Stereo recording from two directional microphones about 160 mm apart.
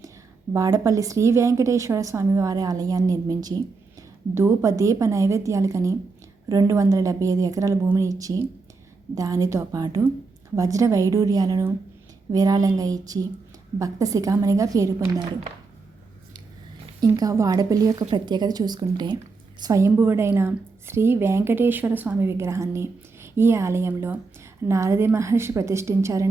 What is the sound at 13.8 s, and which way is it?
A woman's voice, 20° right (ahead or behind).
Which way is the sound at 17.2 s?
20° right (ahead or behind).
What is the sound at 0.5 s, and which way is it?
A woman's voice, 20° right (ahead or behind).